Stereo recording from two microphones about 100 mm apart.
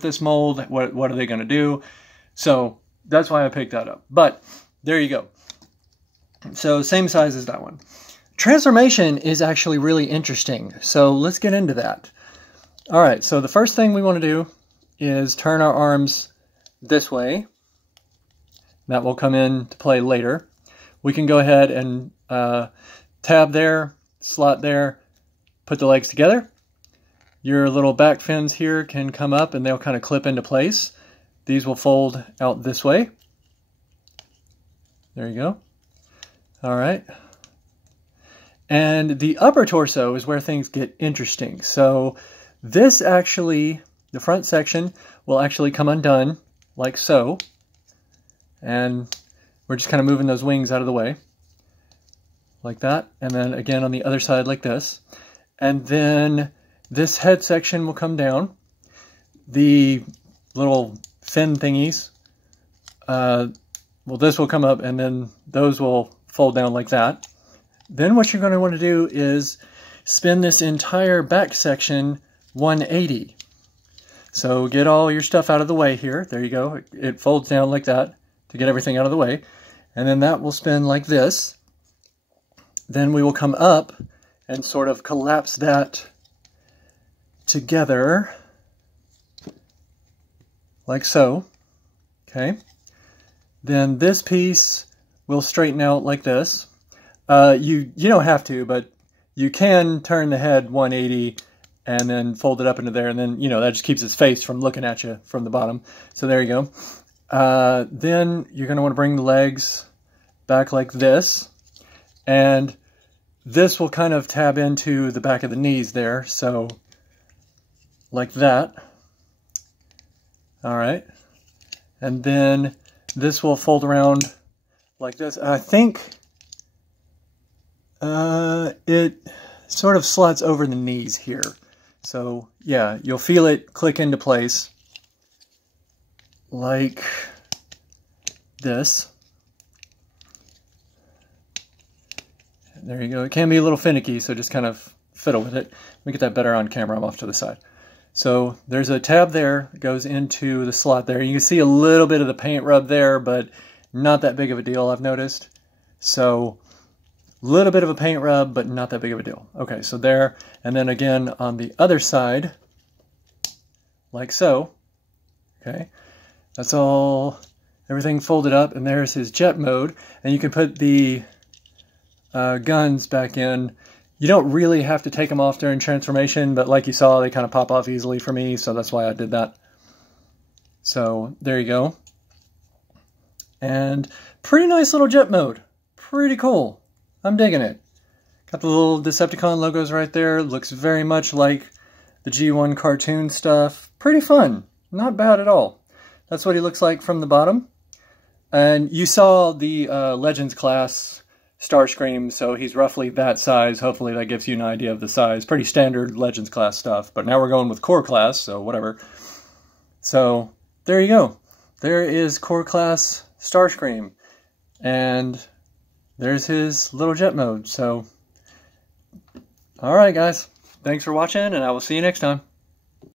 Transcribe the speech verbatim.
this mold? What, what are they going to do? So that's why I picked that up. But there you go. So same size as that one. Transformation is actually really interesting. So let's get into that. All right, so the first thing we want to do is turn our arms this way. That will come into play later. We can go ahead and uh, tab there, slot there, put the legs together. Your little back fins here can come up and they'll kind of clip into place. These will fold out this way. There you go. All right. And the upper torso is where things get interesting. So this actually, the front section will actually come undone like so. And we're just kind of moving those wings out of the way like that. And then again on the other side like this. And then this head section will come down. The little fin thingies, uh, well, this will come up and then those will fold down like that. Then what you're going to want to do is spin this entire back section one eighty. So get all your stuff out of the way here. There you go. It folds down like that to get everything out of the way. And then that will spin like this. Then we will come up and sort of collapse that together like so. Okay. Then this piece will straighten out like this. Uh, you, you don't have to, but you can turn the head one eighty and then fold it up into there. And then, you know, that just keeps its face from looking at you from the bottom. So there you go. Uh, then you're going to want to bring the legs back like this. And this will kind of tab into the back of the knees there. So like that. All right. And then this will fold around like this. I think uh, it sort of slots over the knees here. So yeah, you'll feel it click into place like this. And there you go. It can be a little finicky, so just kind of fiddle with it. Let me get that better on camera. I'm off to the side. So there's a tab there that goes into the slot there. You can see a little bit of the paint rub there, but not that big of a deal, I've noticed. So a little bit of a paint rub, but not that big of a deal. Okay, so there. And then again on the other side, like so. Okay, that's all, everything folded up. And there's his jet mode. And you can put the uh, guns back in. You don't really have to take them off during transformation, but like you saw, they kind of pop off easily for me, so that's why I did that. So there you go. And pretty nice little jet mode. Pretty cool. I'm digging it. Got the little Decepticon logos right there. Looks very much like the G one cartoon stuff. Pretty fun. Not bad at all. That's what he looks like from the bottom. And you saw the uh, Legends class Starscream, so he's roughly that size. Hopefully that gives you an idea of the size. Pretty standard Legends class stuff, but now we're going with Core class, so whatever. So there you go. There is Core class Starscream, and there's his little jet mode. So, all right, guys. Thanks for watching, and I will see you next time.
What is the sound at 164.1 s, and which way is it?
Speech, 20° left (ahead or behind).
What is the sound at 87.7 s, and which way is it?
Speech, 20° left (ahead or behind).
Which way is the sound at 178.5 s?
30° left (ahead or behind).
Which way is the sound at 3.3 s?
10° left (ahead or behind).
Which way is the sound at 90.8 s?
25° left (ahead or behind).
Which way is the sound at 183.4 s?
20° left (ahead or behind).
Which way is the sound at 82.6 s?
15° left (ahead or behind).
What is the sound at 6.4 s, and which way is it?
Speech, 5° left (ahead or behind).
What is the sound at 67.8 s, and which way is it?
Speech, 20° left (ahead or behind).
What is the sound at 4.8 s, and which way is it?
Speech, centre (ahead or behind).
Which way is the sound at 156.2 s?
30° left (ahead or behind).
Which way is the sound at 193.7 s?
40° left (ahead or behind).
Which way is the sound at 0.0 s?
5° left (ahead or behind).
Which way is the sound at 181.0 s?
30° left (ahead or behind).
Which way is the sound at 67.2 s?
20° left (ahead or behind).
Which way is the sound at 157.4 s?
25° left (ahead or behind).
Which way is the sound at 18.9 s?
15° left (ahead or behind).